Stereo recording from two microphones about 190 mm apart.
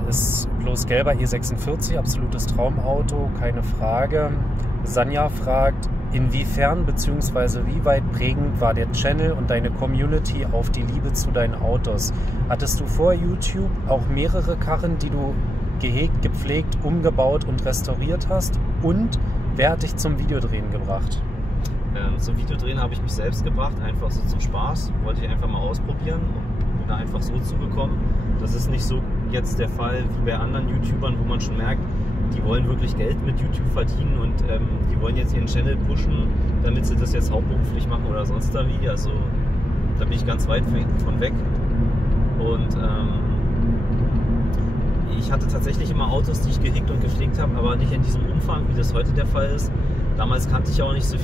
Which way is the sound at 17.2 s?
15° right (ahead or behind).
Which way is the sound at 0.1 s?
10° right (ahead or behind).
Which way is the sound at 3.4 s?
15° right (ahead or behind).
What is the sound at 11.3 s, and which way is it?
Speech, 15° right (ahead or behind).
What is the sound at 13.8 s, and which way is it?
Speech, 15° right (ahead or behind).